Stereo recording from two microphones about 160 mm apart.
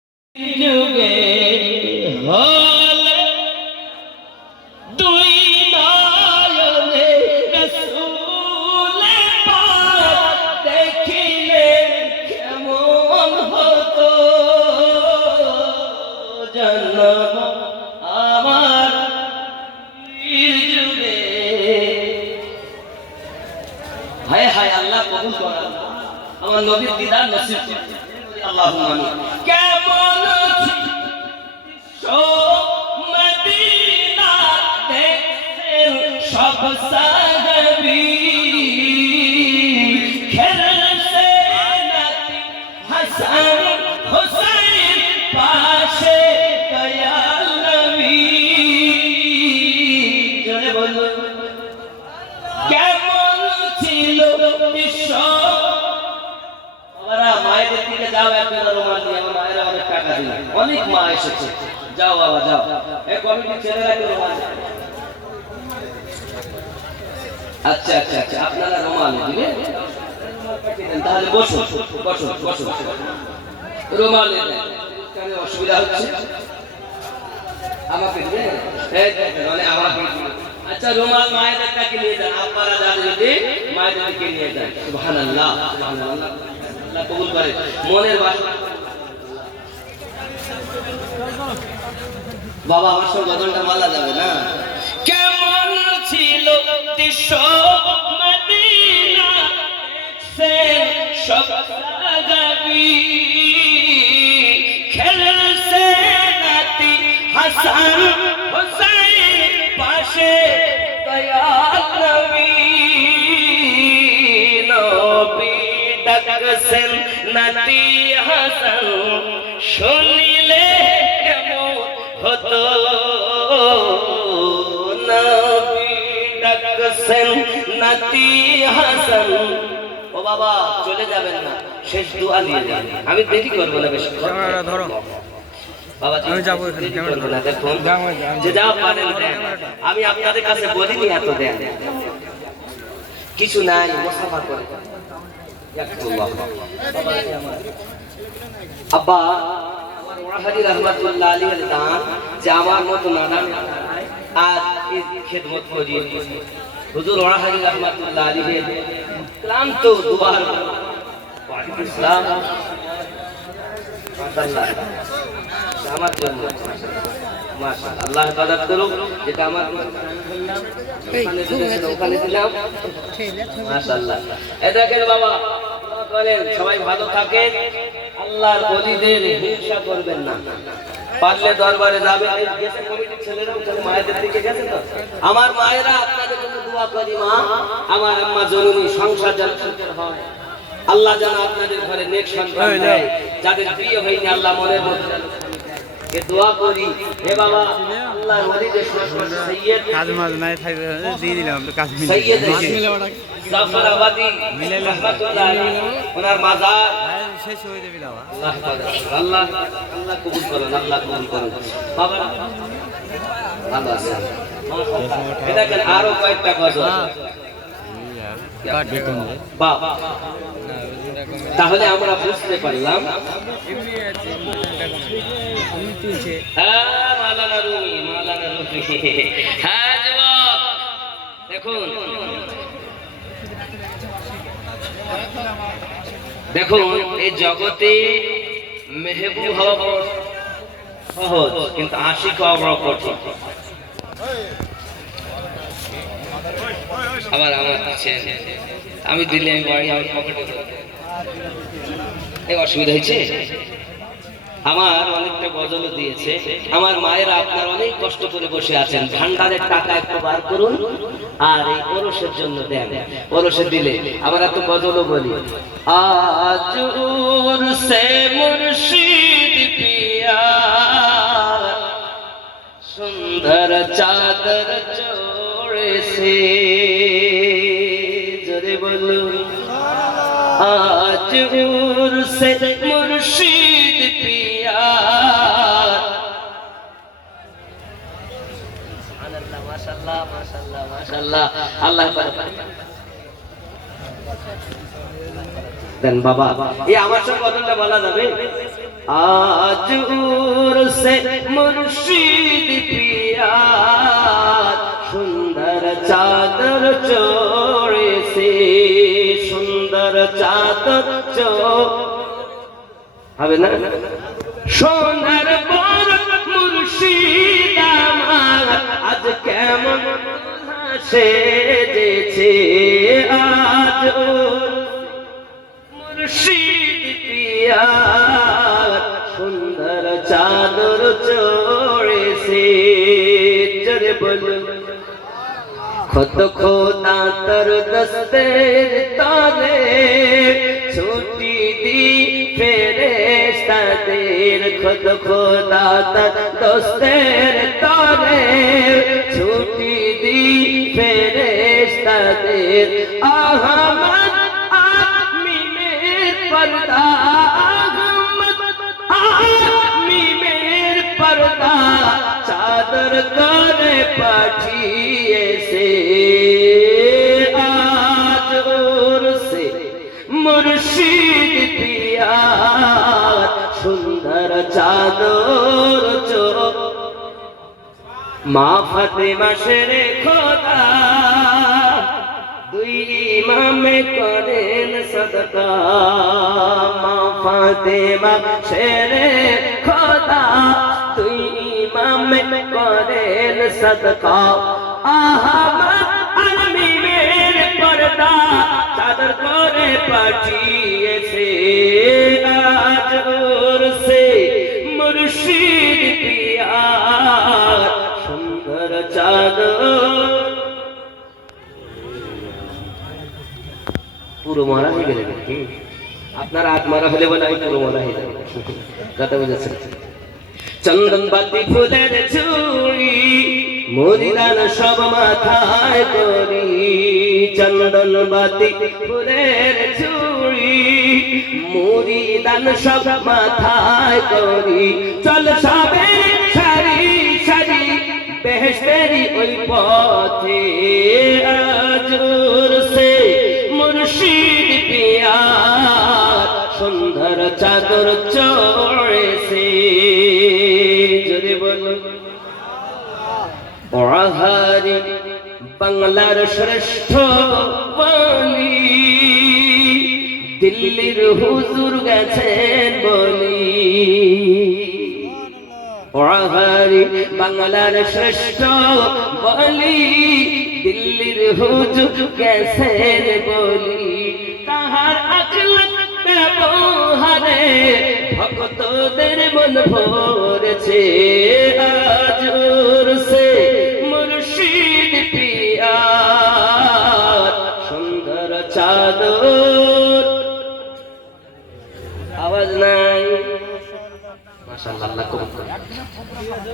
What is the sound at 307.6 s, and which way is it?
Music, 15° left (ahead or behind).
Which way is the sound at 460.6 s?
60° right (ahead or behind).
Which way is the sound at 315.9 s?
70° right (ahead or behind).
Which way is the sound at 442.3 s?
20° left (ahead or behind).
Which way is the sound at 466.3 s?
60° right (ahead or behind).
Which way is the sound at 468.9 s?
15° left (ahead or behind).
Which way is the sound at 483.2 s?
15° left (ahead or behind).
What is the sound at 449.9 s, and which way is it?
Music, 15° left (ahead or behind).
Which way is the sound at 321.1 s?
15° left (ahead or behind).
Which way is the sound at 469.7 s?
60° right (ahead or behind).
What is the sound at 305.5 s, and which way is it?
Mantra, 15° left (ahead or behind).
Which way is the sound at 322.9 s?
10° left (ahead or behind).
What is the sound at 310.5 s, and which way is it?
Music, 55° right (ahead or behind).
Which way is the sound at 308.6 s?
15° left (ahead or behind).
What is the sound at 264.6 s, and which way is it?
Mantra, 15° left (ahead or behind).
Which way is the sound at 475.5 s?
65° right (ahead or behind).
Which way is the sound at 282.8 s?
15° left (ahead or behind).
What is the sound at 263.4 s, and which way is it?
A man's voice, 55° right (ahead or behind).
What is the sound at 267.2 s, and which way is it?
Music, 45° right (ahead or behind).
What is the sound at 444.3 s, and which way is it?
Music, 60° right (ahead or behind).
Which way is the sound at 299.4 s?
55° right (ahead or behind).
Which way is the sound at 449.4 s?
60° right (ahead or behind).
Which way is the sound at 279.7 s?
50° left (ahead or behind).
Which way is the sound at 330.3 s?
10° left (ahead or behind).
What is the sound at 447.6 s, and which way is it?
Music, 60° right (ahead or behind).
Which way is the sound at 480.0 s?
20° left (ahead or behind).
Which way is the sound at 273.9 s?
55° right (ahead or behind).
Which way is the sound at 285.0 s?
60° right (ahead or behind).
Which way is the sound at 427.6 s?
25° left (ahead or behind).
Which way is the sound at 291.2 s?
65° right (ahead or behind).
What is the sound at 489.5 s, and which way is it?
Music, 65° right (ahead or behind).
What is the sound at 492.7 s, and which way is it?
Mantra, 60° right (ahead or behind).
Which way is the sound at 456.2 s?
65° right (ahead or behind).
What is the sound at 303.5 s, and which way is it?
Speech, 60° right (ahead or behind).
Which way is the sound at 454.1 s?
60° right (ahead or behind).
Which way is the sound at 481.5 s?
15° left (ahead or behind).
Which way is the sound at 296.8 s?
15° left (ahead or behind).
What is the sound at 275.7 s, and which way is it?
Music, 60° right (ahead or behind).